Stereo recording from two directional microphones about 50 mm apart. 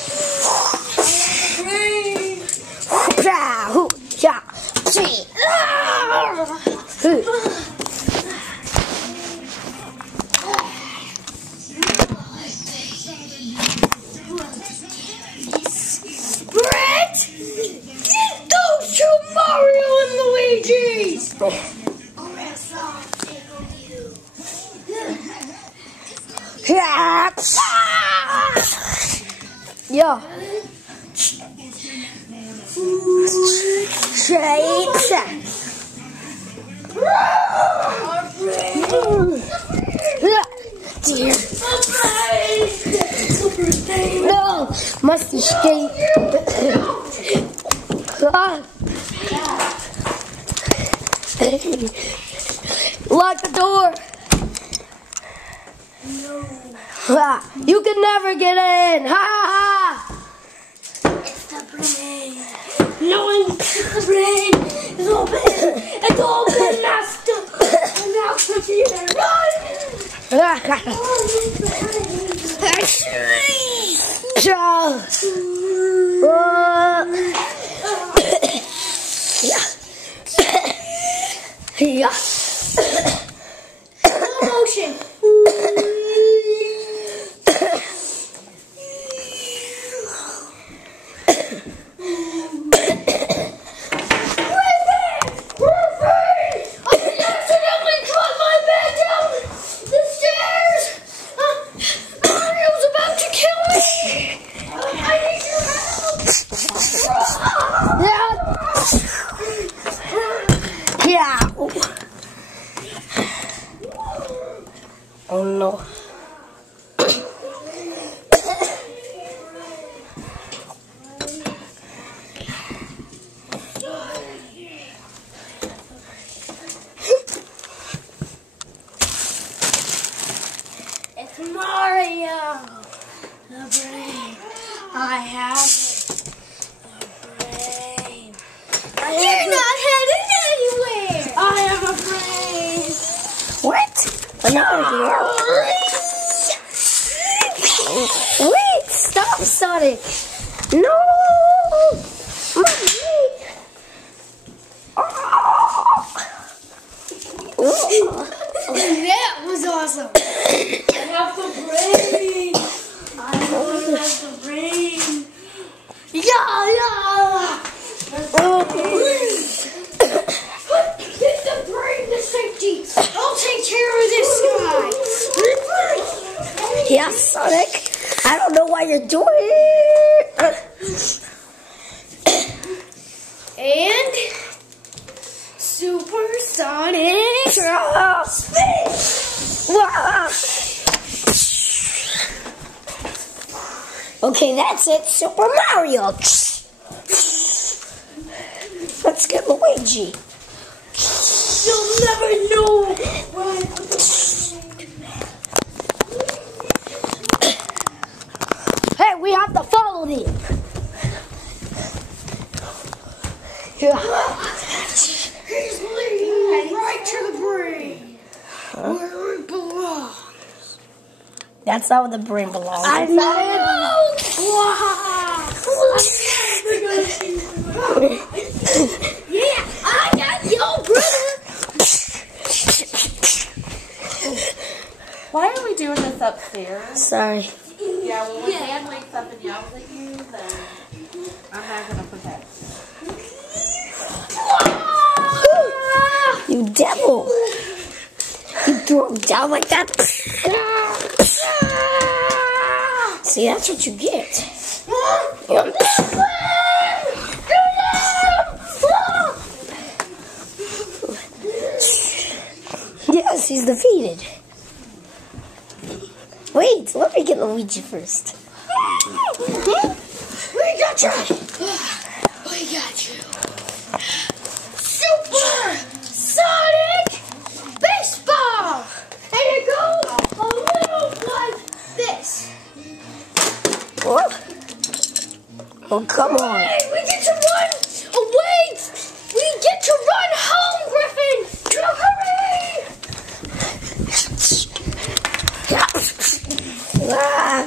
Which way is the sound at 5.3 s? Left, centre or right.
Right.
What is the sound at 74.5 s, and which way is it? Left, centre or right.
Speech, left.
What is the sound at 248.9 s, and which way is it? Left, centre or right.
Speech, right.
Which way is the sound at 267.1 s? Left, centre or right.
Centre.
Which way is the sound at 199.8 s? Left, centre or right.
Left.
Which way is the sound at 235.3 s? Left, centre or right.
Left.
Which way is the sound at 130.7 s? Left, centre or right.
Centre.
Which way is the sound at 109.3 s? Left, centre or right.
Right.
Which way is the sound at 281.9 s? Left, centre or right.
Right.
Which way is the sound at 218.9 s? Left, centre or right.
Centre.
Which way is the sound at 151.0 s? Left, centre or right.
Centre.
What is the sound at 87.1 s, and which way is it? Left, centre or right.
Cough, right.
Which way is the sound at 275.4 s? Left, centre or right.
Left.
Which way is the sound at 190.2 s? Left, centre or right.
Centre.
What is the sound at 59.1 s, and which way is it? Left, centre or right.
Speech, left.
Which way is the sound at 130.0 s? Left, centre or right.
Right.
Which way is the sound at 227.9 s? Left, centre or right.
Right.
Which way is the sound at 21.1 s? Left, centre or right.
Right.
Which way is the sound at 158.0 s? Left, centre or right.
Right.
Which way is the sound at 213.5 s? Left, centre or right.
Right.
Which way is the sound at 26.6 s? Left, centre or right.
Right.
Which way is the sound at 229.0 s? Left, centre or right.
Right.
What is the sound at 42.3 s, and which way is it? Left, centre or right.
Speech, centre.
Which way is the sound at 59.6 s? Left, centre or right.
Centre.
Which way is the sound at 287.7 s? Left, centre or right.
Centre.